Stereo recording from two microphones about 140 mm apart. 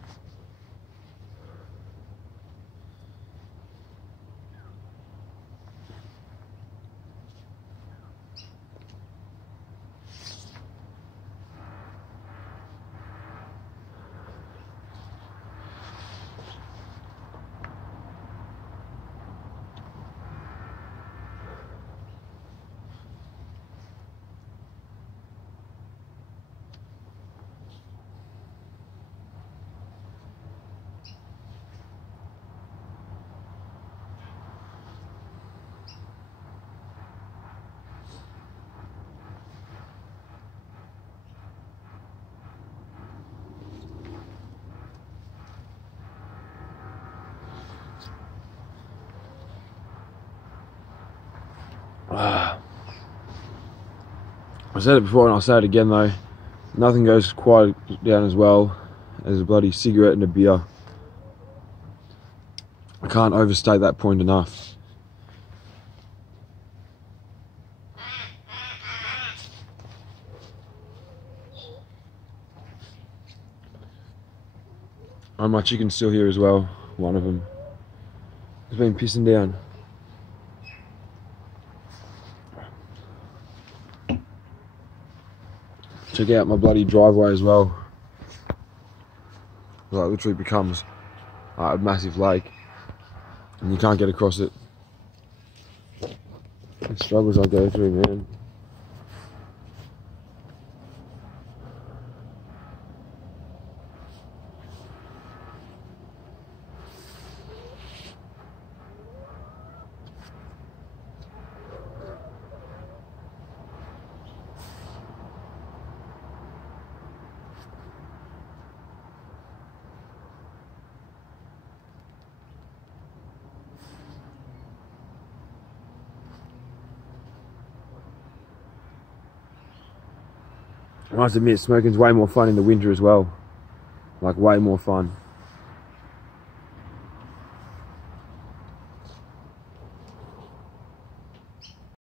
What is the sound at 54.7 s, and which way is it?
Speech, 15° left (ahead or behind).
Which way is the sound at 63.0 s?
20° left (ahead or behind).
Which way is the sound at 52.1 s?
15° left (ahead or behind).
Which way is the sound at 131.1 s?
20° left (ahead or behind).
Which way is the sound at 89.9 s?
20° left (ahead or behind).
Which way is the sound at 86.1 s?
20° left (ahead or behind).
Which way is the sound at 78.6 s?
15° left (ahead or behind).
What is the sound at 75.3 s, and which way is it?
Speech, 5° left (ahead or behind).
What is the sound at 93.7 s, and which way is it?
Speech, 25° left (ahead or behind).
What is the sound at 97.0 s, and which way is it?
Speech, 30° left (ahead or behind).